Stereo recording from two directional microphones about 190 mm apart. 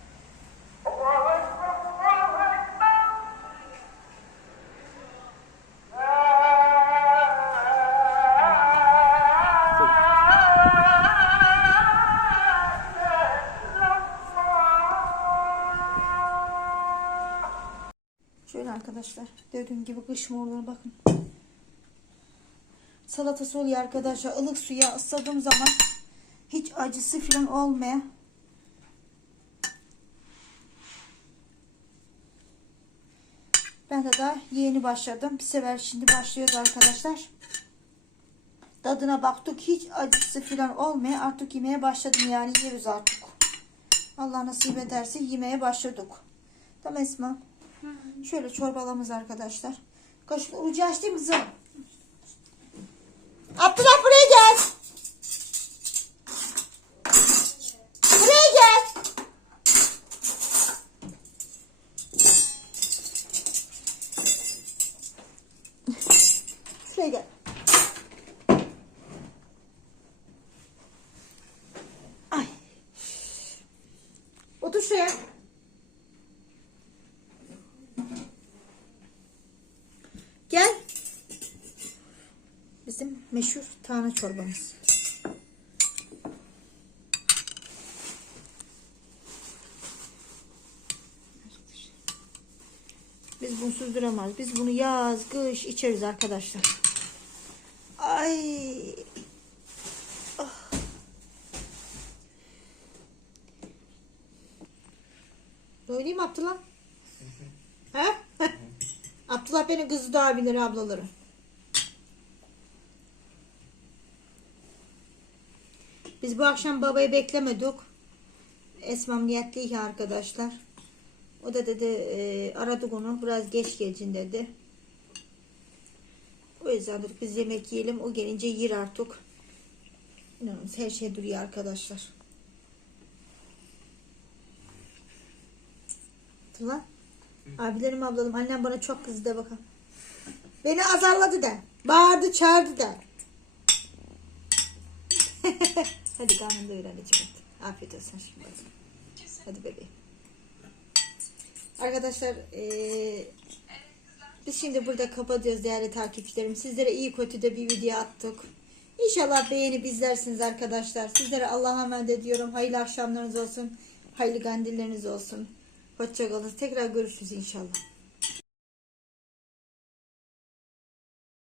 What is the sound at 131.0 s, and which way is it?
A woman's voice, 25° right (ahead or behind).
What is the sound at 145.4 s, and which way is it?
Cutlery, 15° right (ahead or behind).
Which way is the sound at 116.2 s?
20° right (ahead or behind).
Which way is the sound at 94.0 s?
5° left (ahead or behind).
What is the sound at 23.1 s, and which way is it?
Cutlery, centre (ahead or behind).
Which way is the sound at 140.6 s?
15° right (ahead or behind).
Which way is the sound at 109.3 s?
25° right (ahead or behind).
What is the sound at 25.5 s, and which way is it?
Speech, 45° right (ahead or behind).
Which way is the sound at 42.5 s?
45° right (ahead or behind).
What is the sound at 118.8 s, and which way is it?
Speech, 20° right (ahead or behind).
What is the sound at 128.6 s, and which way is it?
A woman's voice, 20° right (ahead or behind).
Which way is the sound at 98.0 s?
Centre (ahead or behind).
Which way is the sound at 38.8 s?
5° left (ahead or behind).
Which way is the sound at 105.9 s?
25° right (ahead or behind).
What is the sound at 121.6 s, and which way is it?
Speech, 15° right (ahead or behind).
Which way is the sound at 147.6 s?
15° right (ahead or behind).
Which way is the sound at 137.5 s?
20° right (ahead or behind).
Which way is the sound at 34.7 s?
Centre (ahead or behind).